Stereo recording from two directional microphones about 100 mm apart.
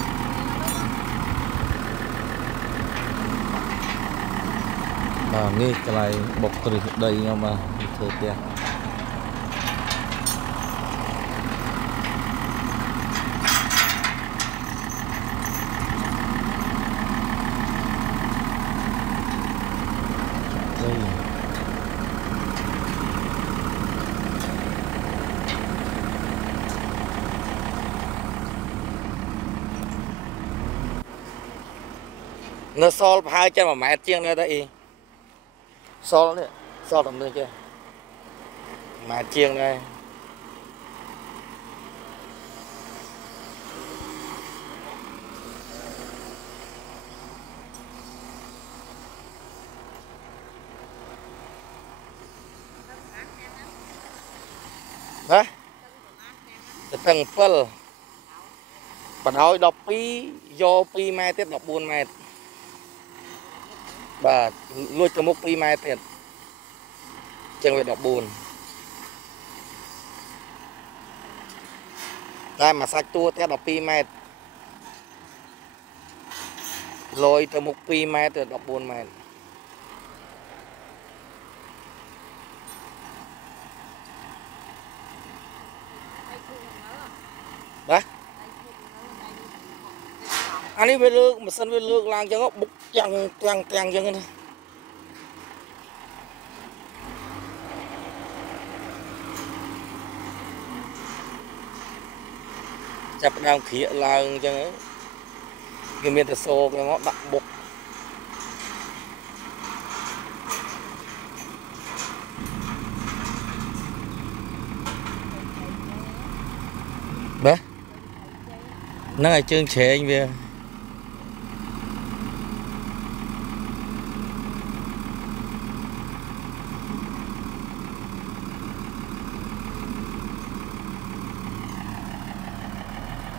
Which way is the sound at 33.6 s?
80° right.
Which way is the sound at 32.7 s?
40° right (ahead or behind).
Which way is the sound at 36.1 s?
15° right (ahead or behind).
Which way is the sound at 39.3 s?
15° left (ahead or behind).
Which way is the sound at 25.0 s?
15° left (ahead or behind).